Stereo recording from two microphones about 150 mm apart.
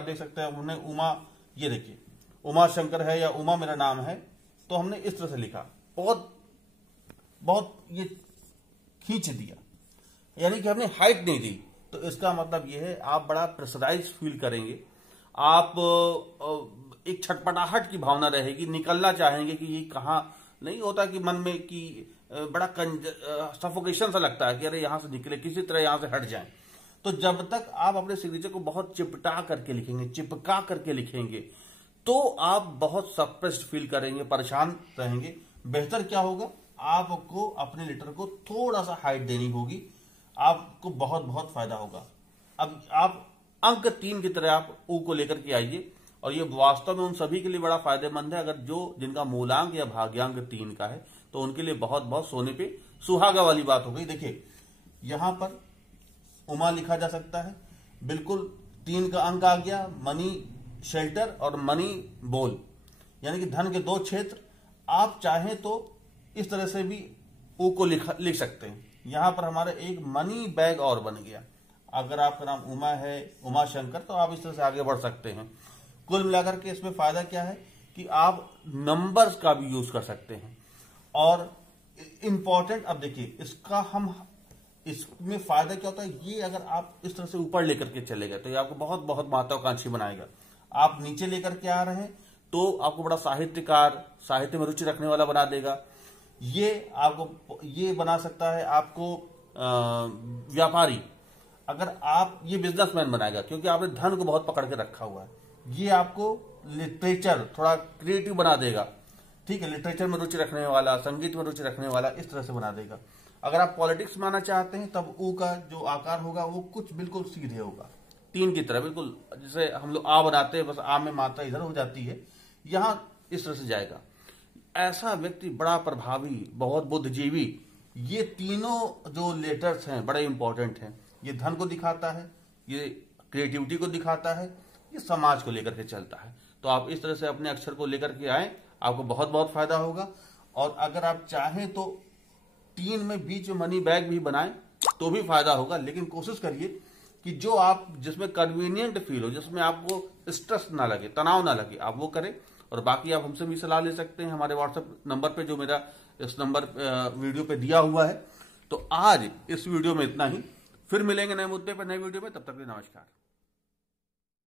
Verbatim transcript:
देख सकते हैं हमने उमा, ये देखिए उमा शंकर है या उमा मेरा नाम है, तो हमने इस तरह से लिखा, बहुत बहुत ये खींच दिया, यानी कि हमने हाइट नहीं दी। तो इसका मतलब ये है आप बड़ा प्रेशराइज फील करेंगे, आप एक छटपटाहट की भावना रहेगी, निकलना चाहेंगे कि ये कहाँ, नहीं होता कि मन में कि बड़ा सफोकेशन सा लगता है कि अरे यहां से निकले, किसी तरह यहां से हट जाएं। तो जब तक आप अपने सिग्नेचर को बहुत चिपटा करके लिखेंगे, चिपका करके लिखेंगे, तो आप बहुत सप्रेस्ड फील करेंगे, परेशान रहेंगे। बेहतर क्या होगा, आपको अपने लेटर को थोड़ा सा हाइट देनी होगी, आपको बहुत बहुत फायदा होगा। अब आप अंक तीन की तरह आप ऊ को लेकर के आइए, और ये वास्तव में उन सभी के लिए बड़ा फायदेमंद है, अगर जो जिनका मूलांक या भाग्यांक तीन का है तो उनके लिए बहुत बहुत सोने पे सुहागा वाली बात हो गई। देखिए यहां पर उमा लिखा जा सकता है, बिल्कुल तीन का अंक आ गया, मनी शेल्टर और मनी बोल, यानी कि धन के दो क्षेत्र। आप चाहें तो इस तरह से भी ऊ को लिख लिख सकते हैं। यहां पर हमारा एक मनी बैग और बन गया। अगर आपका नाम उमा है, उमा शंकर, तो आप इस तरह से आगे बढ़ सकते हैं। कुल मिलाकर के इसमें फायदा क्या है कि आप नंबर्स का भी यूज कर सकते हैं। और इंपॉर्टेंट, अब देखिए इसका हम इसमें फायदा क्या होता है, ये अगर आप इस तरह से ऊपर लेकर के चले गए तो ये आपको बहुत बहुत महत्वाकांक्षी बनाएगा। आप नीचे लेकर के आ रहे हैं तो आपको बड़ा साहित्यकार, साहित्य में रुचि रखने वाला बना देगा। ये आपको ये बना सकता है आपको व्यापारी, अगर आप ये बिजनेसमैन बनाएगा, क्योंकि आपने धन को बहुत पकड़ के रखा हुआ है। ये आपको लिटरेचर थोड़ा क्रिएटिव बना देगा, ठीक है, लिटरेचर में रुचि रखने वाला, संगीत में रुचि रखने वाला, इस तरह से बना देगा। अगर आप पॉलिटिक्स में आना चाहते हैं तब ऊ का जो आकार होगा वो कुछ बिल्कुल सीधे होगा, तीन की तरह, बिल्कुल जैसे हम लोग आ बनाते हैं, बस आ में मात्रा इधर हो जाती है, यहां इस तरह से जाएगा। ऐसा व्यक्ति बड़ा प्रभावी, बहुत बुद्धिजीवी। ये तीनों जो लेटर्स हैं बड़े इंपॉर्टेंट हैं। ये धन को दिखाता है, ये क्रिएटिविटी को दिखाता है, ये समाज को लेकर के चलता है। तो आप इस तरह से अपने अक्षर को लेकर के आए, आपको बहुत बहुत फायदा होगा। और अगर आप चाहें तो तीन में बीच में मनी बैग भी बनाएं तो भी फायदा होगा, लेकिन कोशिश करिए कि जो आप जिसमें कन्वीनियंट फील हो, जिसमें आपको स्ट्रेस ना लगे, तनाव ना लगे, आप वो करें। और बाकी आप हमसे भी सलाह ले सकते हैं हमारे व्हाट्सएप नंबर पे, जो मेरा इस नंबर वीडियो पे दिया हुआ है। तो आज इस वीडियो में इतना ही, फिर मिलेंगे नए मुद्दे पर नए वीडियो में, तब तक के लिए नमस्कार।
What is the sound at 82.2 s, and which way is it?
A man's voice, centre (ahead or behind).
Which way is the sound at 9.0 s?
20° right (ahead or behind).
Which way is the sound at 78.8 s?
10° right (ahead or behind).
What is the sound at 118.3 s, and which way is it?
A man's voice, 10° right (ahead or behind).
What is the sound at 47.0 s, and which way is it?
A man's voice, 10° right (ahead or behind).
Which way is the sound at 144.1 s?
10° right (ahead or behind).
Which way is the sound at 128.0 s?
Centre (ahead or behind).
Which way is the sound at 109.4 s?
Centre (ahead or behind).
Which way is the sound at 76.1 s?
Centre (ahead or behind).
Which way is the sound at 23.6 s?
10° right (ahead or behind).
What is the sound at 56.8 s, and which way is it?
A man's voice, 5° left (ahead or behind).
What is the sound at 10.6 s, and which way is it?
A man's voice, 35° right (ahead or behind).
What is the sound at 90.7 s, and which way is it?
A man's voice, centre (ahead or behind).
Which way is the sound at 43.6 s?
10° right (ahead or behind).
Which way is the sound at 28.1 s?
10° right (ahead or behind).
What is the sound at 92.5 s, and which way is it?
A man's voice, 10° right (ahead or behind).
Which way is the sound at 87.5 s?
10° right (ahead or behind).